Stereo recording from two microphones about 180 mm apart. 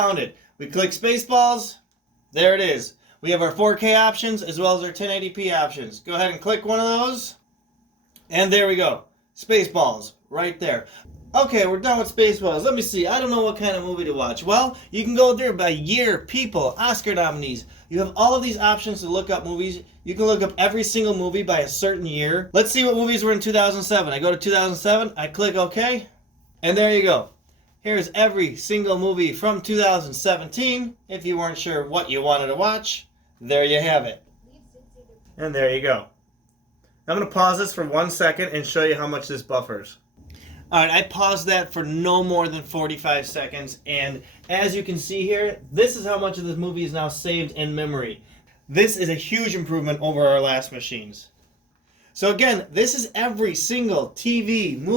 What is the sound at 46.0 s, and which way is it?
A man's voice, 30° right (ahead or behind).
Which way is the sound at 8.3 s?
35° right (ahead or behind).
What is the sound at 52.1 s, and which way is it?
A man's voice, 40° right (ahead or behind).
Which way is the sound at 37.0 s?
15° right (ahead or behind).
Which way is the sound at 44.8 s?
10° right (ahead or behind).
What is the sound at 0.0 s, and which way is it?
A man's voice, 45° right (ahead or behind).